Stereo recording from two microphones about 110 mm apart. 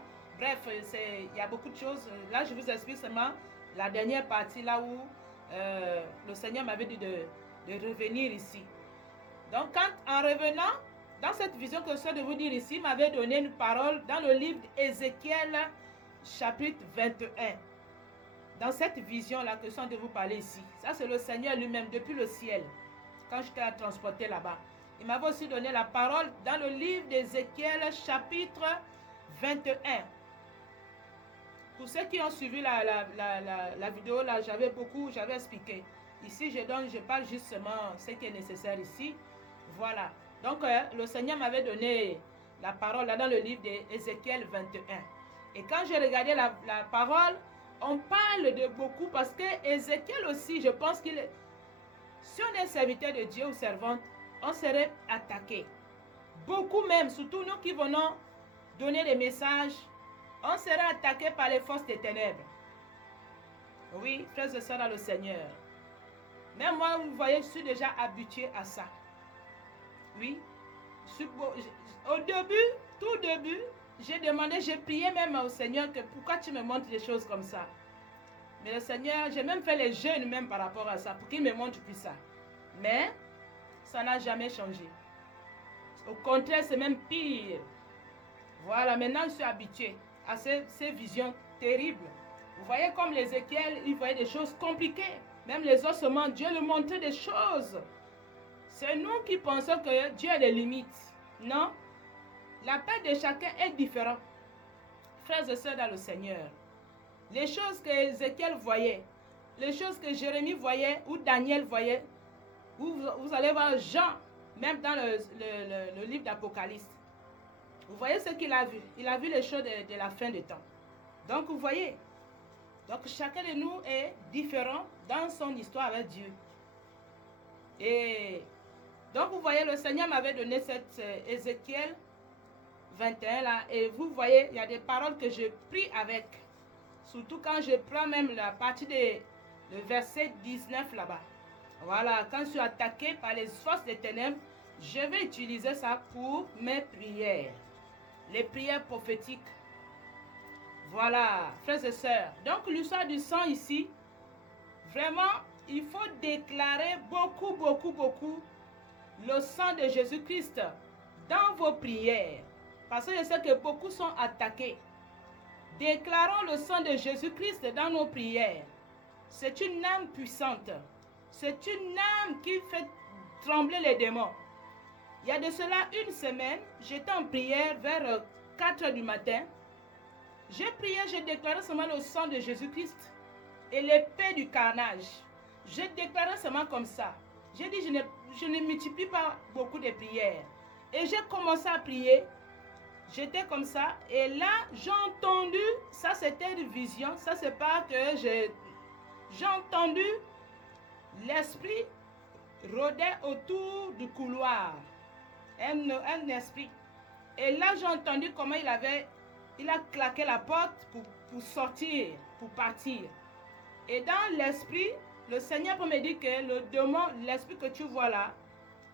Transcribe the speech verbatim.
Bref, il y a beaucoup de choses. Là, je vous explique seulement la dernière partie, là où euh, le Seigneur m'avait dit de, de revenir ici. Donc, quand, en revenant, dans cette vision que je suis de vous dire ici, il m'avait donné une parole dans le livre d'Ézéchiel, chapitre vingt et un. Dans cette vision-là que je suis de vous parler ici. Ça, c'est le Seigneur lui-même, depuis le ciel, quand j'étais à transporter là-bas. Il m'avait aussi donné la parole dans le livre d'Ézéchiel, chapitre vingt et un. Pour ceux qui ont suivi la, la, la, la, la vidéo, là, j'avais beaucoup, j'avais expliqué. Ici, je donne, je parle justement ce qui est nécessaire ici. Voilà. Donc, euh, le Seigneur m'avait donné la parole là dans le livre d'Ézéchiel vingt et un. Et quand j'ai regardé la, la parole, on parle de beaucoup parce que Ézéchiel aussi, je pense qu'il est... Si on est serviteur de Dieu ou servante, on serait attaqué. Beaucoup même, surtout nous qui venons donner des messages, on sera attaqué par les forces des ténèbres. Oui, frères et sœurs dans le Seigneur. Même moi, vous voyez, je suis déjà habitué à ça. Oui. Je suis beau, je, au début, tout début, j'ai demandé, j'ai prié même au Seigneur que pourquoi tu me montres des choses comme ça. Mais le Seigneur, j'ai même fait les jeûnes même par rapport à ça, pour qu'il me montre plus ça. Mais, ça n'a jamais changé. Au contraire, c'est même pire. Voilà, maintenant je suis habitué à ces, ces visions terribles. Vous voyez comme l'Ézéchiel, il voyait des choses compliquées. Même les ossements, Dieu lui montrait des choses. C'est nous qui pensons que Dieu a des limites. Non. La paix de chacun est différente. Frères et sœurs dans le Seigneur. Les choses que Ézéchiel voyait, les choses que Jérémie voyait, ou Daniel voyait, ou vous, vous allez voir Jean, même dans le, le, le, le livre d'Apocalypse. Vous voyez ce qu'il a vu. Il a vu les choses de, de la fin des temps. Donc, vous voyez. Donc, chacun de nous est différent dans son histoire avec Dieu. Et donc, vous voyez, le Seigneur m'avait donné cette euh, Ézéchiel vingt et un là. Et vous voyez, il y a des paroles que je prie avec. Surtout quand je prends même la partie de le verset dix-neuf là-bas. Voilà, quand je suis attaqué par les forces des ténèbres, je vais utiliser ça pour mes prières. Les prières prophétiques. Voilà, frères et sœurs. Donc, l'histoire du sang ici, vraiment, il faut déclarer beaucoup, beaucoup, beaucoup le sang de Jésus-Christ dans vos prières. Parce que je sais que beaucoup sont attaqués. Déclarons le sang de Jésus-Christ dans nos prières. C'est une âme puissante. C'est une âme qui fait trembler les démons. Il y a de cela une semaine, j'étais en prière vers quatre heures du matin. J'ai prié, j'ai déclaré seulement le sang de Jésus-Christ et l'épée du carnage. J'ai déclaré seulement comme ça. J'ai dit, je ne, je ne multiplie pas beaucoup de prières. Et j'ai commencé à prier. J'étais comme ça. Et là, j'ai entendu, ça c'était une vision. Ça c'est pas que j'ai... J'ai entendu l'esprit rôder autour du couloir. Un, un esprit. Et là, j'ai entendu comment il avait... Il a claqué la porte pour, pour sortir, pour partir. Et dans l'esprit, le Seigneur peut me dire que le démon, l'esprit que tu vois là,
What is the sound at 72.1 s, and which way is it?
A woman's voice, 60° right (ahead or behind).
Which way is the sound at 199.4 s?
55° right (ahead or behind).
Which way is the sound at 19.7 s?
55° right (ahead or behind).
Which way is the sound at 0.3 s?
55° right (ahead or behind).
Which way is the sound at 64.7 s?
55° right (ahead or behind).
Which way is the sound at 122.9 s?
50° right (ahead or behind).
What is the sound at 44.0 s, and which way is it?
A woman's voice, 50° right (ahead or behind).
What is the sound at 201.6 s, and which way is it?
A woman's voice, 60° right (ahead or behind).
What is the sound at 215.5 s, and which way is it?
A woman's voice, 55° right (ahead or behind).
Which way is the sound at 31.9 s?
55° right (ahead or behind).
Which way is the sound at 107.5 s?
50° right (ahead or behind).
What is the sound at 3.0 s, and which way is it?
Speech, 55° right (ahead or behind).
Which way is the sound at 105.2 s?
55° right (ahead or behind).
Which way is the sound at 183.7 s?
55° right (ahead or behind).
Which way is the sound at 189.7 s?
55° right (ahead or behind).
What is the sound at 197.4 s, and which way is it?
A woman's voice, 60° right (ahead or behind).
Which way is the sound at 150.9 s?
60° right (ahead or behind).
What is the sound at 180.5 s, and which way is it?
A woman's voice, 55° right (ahead or behind).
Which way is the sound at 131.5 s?
55° right (ahead or behind).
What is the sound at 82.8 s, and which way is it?
Speech, 55° right (ahead or behind).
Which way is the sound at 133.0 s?
55° right (ahead or behind).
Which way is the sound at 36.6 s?
55° right (ahead or behind).